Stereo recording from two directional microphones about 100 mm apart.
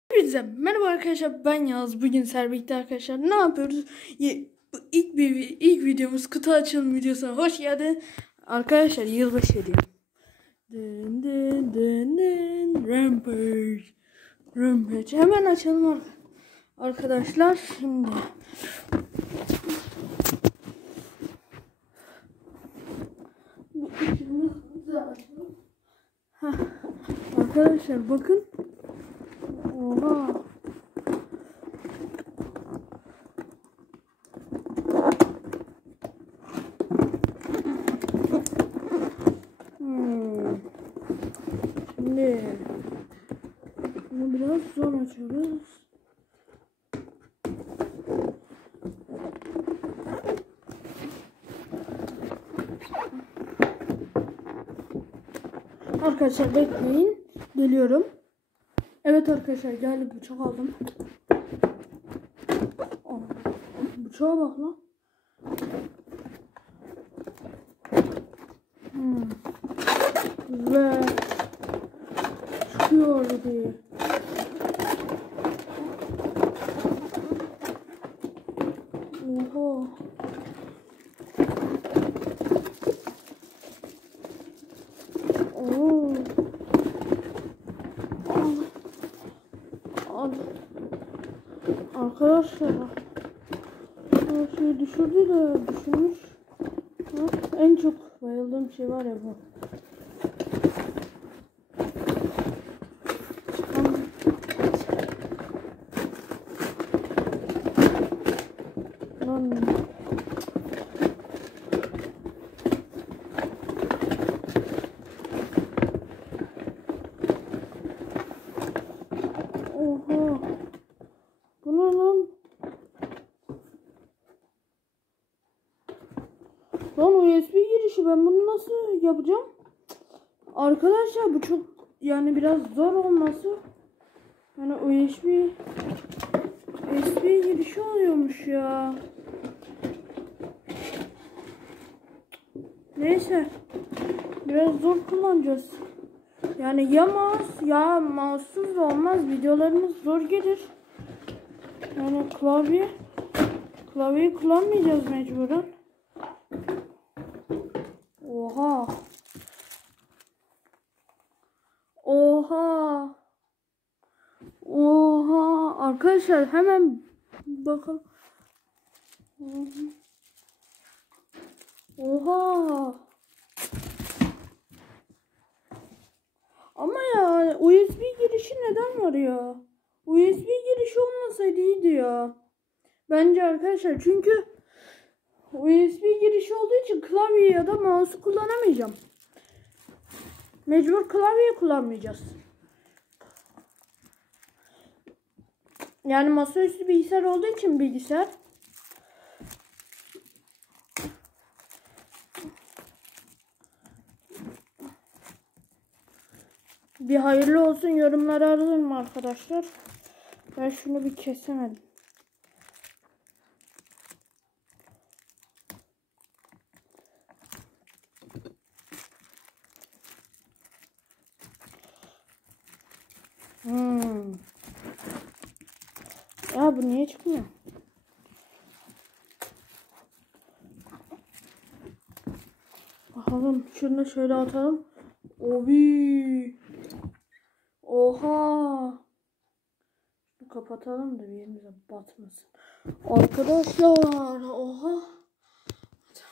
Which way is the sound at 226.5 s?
10° right (ahead or behind).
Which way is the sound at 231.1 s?
30° right (ahead or behind).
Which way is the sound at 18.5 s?
5° right (ahead or behind).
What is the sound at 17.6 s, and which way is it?
Speech, centre (ahead or behind).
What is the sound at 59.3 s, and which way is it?
A woman's voice, 35° right (ahead or behind).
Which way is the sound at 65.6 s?
10° right (ahead or behind).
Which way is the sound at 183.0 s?
15° right (ahead or behind).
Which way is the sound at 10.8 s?
30° left (ahead or behind).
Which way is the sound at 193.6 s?
20° right (ahead or behind).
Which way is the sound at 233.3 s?
10° right (ahead or behind).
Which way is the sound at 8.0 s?
30° right (ahead or behind).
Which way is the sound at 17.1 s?
25° right (ahead or behind).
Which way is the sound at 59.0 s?
25° right (ahead or behind).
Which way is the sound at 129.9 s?
20° right (ahead or behind).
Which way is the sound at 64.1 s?
35° right (ahead or behind).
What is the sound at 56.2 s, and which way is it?
A woman's voice, 40° right (ahead or behind).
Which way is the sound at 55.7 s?
20° right (ahead or behind).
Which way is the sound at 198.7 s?
30° right (ahead or behind).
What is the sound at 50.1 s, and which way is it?
Zipper, 10° right (ahead or behind).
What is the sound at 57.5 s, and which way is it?
Speech, 30° right (ahead or behind).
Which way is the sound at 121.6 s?
20° right (ahead or behind).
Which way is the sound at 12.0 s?
80° left.